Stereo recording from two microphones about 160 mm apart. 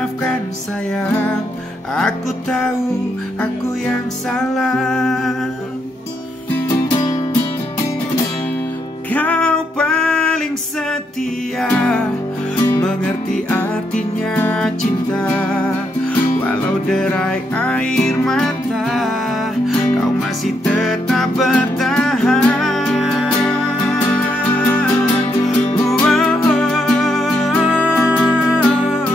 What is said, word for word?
Maafkan sayang, aku tahu aku yang salah. Kau paling setia, mengerti artinya cinta. Walau derai air mata, kau masih tetap bertahan.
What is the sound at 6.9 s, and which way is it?
Music, 30° left (ahead or behind).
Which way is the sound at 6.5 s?
15° left (ahead or behind).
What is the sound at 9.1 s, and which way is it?
Music, 10° left (ahead or behind).